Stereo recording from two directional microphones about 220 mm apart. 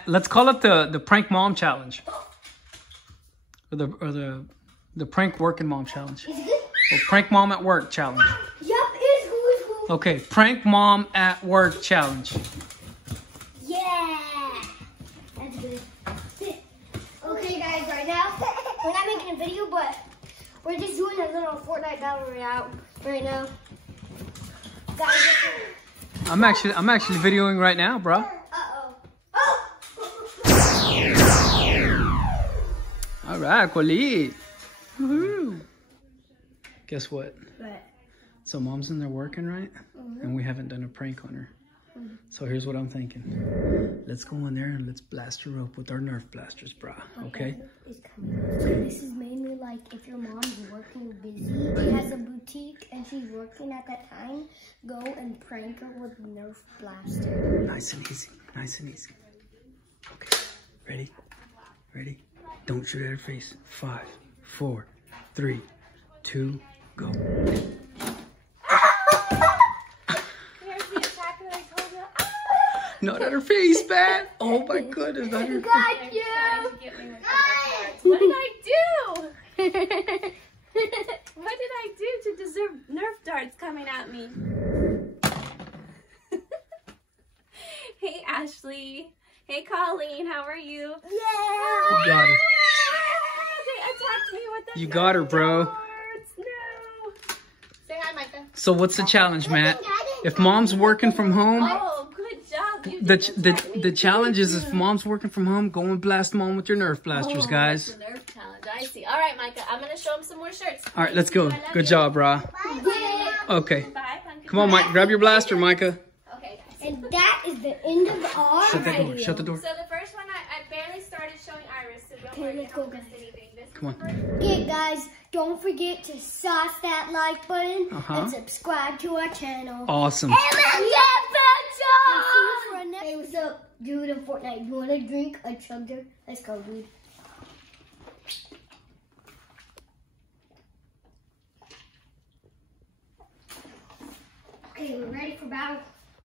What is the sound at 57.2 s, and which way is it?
Speech, 15° left (ahead or behind).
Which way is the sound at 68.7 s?
Centre (ahead or behind).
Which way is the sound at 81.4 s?
Centre (ahead or behind).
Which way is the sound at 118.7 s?
10° left (ahead or behind).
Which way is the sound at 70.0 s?
5° left (ahead or behind).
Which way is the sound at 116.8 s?
30° left (ahead or behind).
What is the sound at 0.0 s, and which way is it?
Speech, 5° left (ahead or behind).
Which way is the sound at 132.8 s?
Centre (ahead or behind).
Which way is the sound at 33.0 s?
5° left (ahead or behind).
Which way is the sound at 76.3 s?
Centre (ahead or behind).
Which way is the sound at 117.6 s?
30° left (ahead or behind).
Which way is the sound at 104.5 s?
5° left (ahead or behind).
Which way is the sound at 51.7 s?
10° left (ahead or behind).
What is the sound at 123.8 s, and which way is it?
A man's voice, 5° left (ahead or behind).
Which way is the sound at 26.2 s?
Centre (ahead or behind).